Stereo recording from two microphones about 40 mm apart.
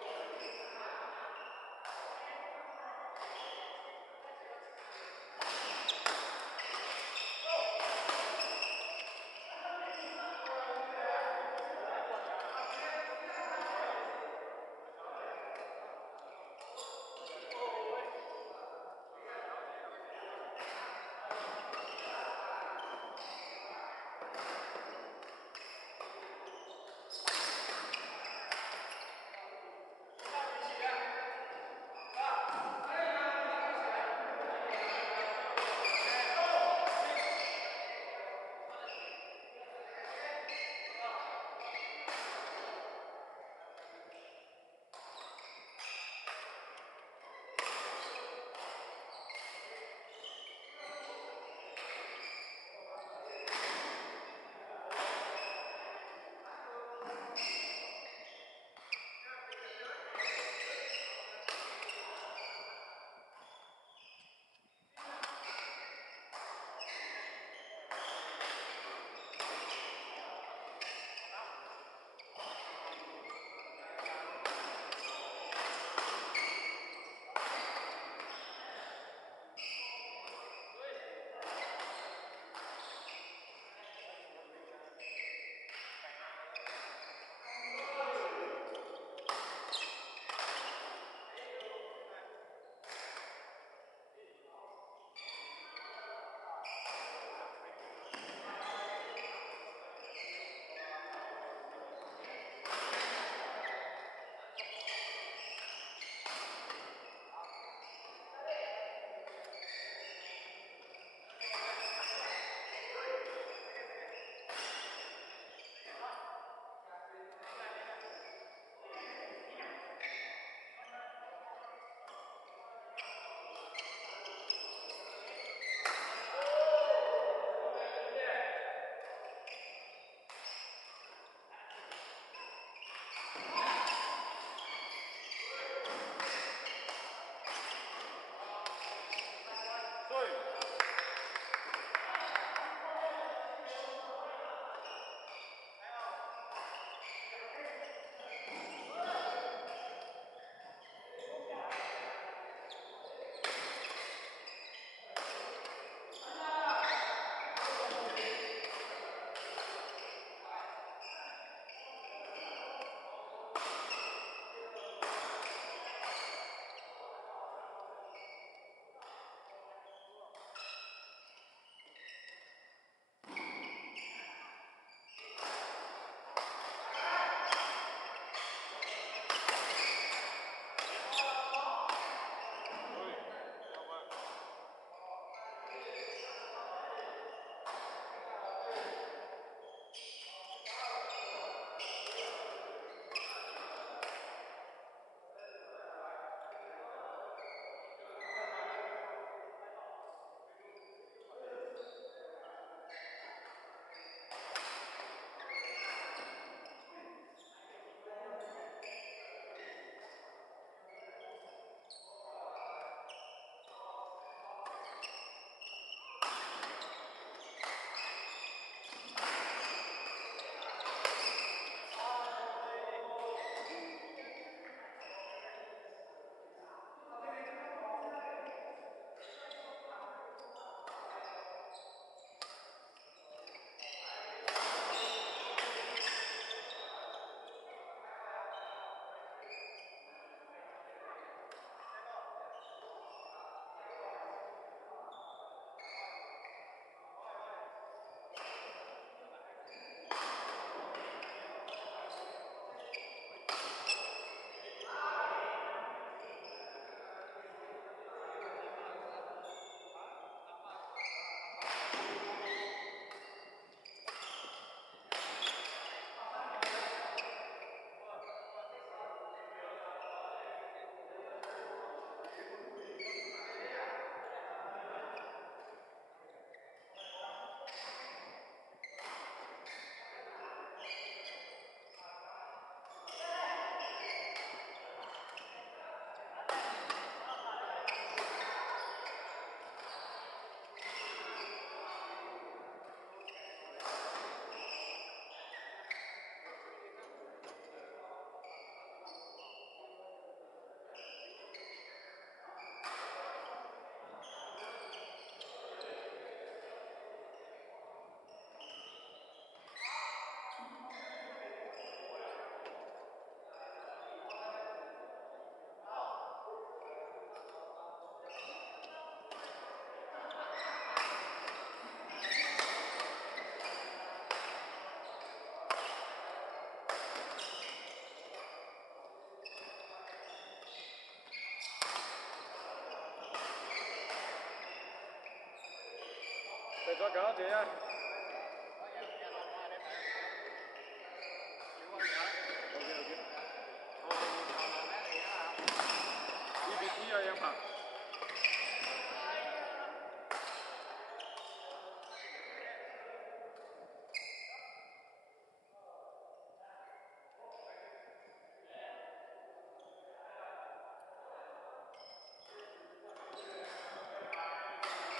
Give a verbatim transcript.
Cho cỡ chị ơi. Đi vị trí rồi em hả?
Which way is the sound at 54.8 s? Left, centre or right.
Left.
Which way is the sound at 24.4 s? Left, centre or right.
Centre.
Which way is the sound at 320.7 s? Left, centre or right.
Centre.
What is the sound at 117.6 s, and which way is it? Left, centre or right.
Basketball bounce, centre.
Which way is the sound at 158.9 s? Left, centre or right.
Centre.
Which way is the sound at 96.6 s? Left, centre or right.
Centre.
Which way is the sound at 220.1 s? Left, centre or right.
Centre.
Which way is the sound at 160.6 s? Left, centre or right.
Centre.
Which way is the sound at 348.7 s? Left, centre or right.
Centre.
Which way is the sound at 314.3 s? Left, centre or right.
Centre.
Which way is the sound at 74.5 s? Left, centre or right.
Centre.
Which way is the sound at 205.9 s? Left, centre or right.
Centre.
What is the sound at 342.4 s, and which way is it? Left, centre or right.
Basketball bounce, centre.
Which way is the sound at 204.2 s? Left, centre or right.
Centre.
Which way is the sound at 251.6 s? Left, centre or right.
Centre.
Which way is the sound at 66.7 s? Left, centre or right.
Centre.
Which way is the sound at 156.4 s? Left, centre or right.
Centre.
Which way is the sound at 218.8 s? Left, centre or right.
Centre.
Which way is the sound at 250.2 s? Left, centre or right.
Centre.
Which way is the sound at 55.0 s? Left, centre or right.
Centre.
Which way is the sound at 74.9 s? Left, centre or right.
Centre.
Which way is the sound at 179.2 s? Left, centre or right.
Centre.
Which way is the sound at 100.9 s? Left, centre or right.
Centre.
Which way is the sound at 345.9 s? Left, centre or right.
Centre.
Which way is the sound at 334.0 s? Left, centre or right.
Centre.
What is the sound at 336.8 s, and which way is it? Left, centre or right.
Speech, centre.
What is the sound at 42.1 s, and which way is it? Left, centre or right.
Music, centre.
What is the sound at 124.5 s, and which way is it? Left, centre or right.
Jingle bell, centre.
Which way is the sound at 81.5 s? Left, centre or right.
Centre.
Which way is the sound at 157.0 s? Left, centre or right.
Centre.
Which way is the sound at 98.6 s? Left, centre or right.
Centre.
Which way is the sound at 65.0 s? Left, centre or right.
Centre.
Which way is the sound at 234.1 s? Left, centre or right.
Centre.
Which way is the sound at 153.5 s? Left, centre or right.
Centre.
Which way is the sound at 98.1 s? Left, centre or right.
Centre.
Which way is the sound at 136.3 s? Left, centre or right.
Centre.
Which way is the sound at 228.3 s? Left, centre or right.
Centre.